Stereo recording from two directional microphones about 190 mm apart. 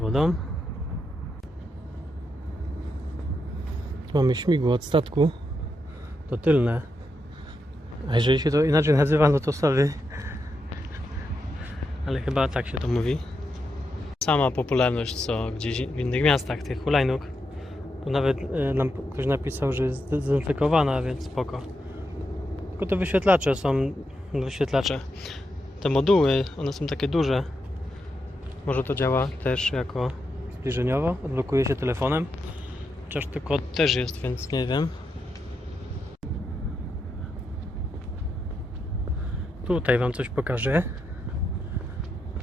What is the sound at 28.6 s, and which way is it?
A man's voice, 10° left (ahead or behind).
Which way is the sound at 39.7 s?
5° right (ahead or behind).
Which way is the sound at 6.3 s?
5° right (ahead or behind).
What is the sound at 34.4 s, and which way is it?
Speech, 20° left (ahead or behind).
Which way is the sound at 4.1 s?
20° right (ahead or behind).